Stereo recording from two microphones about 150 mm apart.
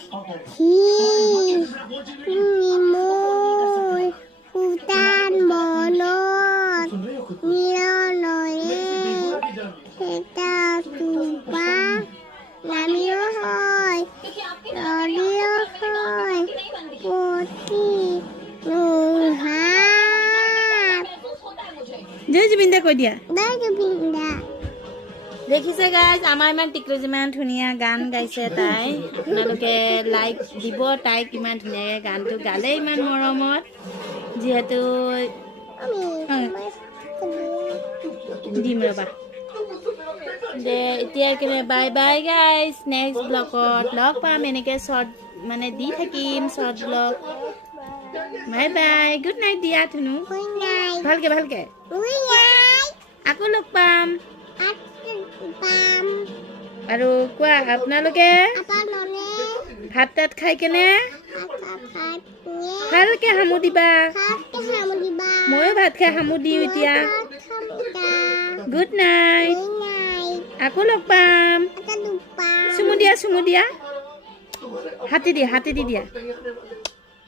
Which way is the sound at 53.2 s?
90° left.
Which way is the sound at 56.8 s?
75° left (ahead or behind).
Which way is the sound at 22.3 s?
90° left.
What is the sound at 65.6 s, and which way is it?
Speech, 75° left (ahead or behind).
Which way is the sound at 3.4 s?
30° left (ahead or behind).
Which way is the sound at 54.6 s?
25° left (ahead or behind).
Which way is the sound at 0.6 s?
50° left (ahead or behind).